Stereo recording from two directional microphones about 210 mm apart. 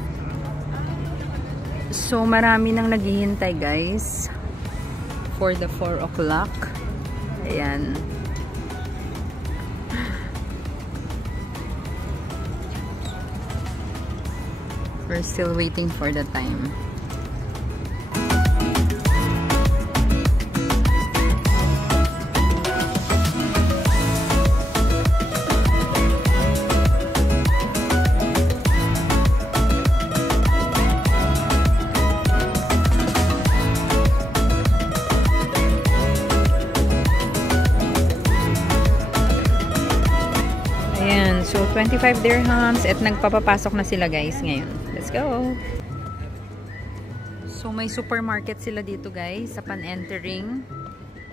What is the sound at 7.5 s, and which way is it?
A woman's voice, 10° right (ahead or behind).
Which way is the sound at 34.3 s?
Centre (ahead or behind).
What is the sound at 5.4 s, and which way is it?
Speech, 25° right (ahead or behind).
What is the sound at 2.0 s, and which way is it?
A woman's voice, 5° right (ahead or behind).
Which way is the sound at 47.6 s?
20° right (ahead or behind).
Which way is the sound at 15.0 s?
10° right (ahead or behind).